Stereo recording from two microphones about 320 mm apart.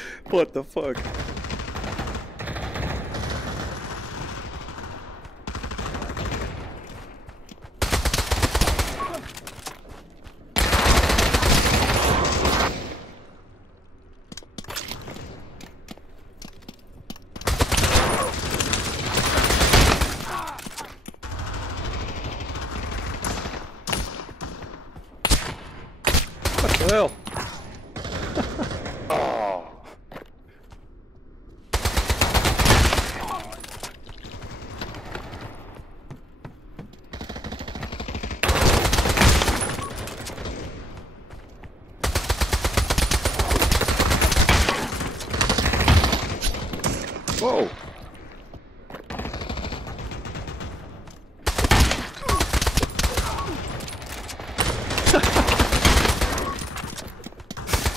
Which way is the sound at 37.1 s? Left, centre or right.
Centre.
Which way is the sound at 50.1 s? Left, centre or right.
Left.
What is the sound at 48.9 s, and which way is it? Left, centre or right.
Machine gun, centre.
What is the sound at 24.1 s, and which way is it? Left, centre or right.
Tap, left.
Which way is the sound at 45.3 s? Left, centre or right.
Centre.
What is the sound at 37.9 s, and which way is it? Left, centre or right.
Machine gun, centre.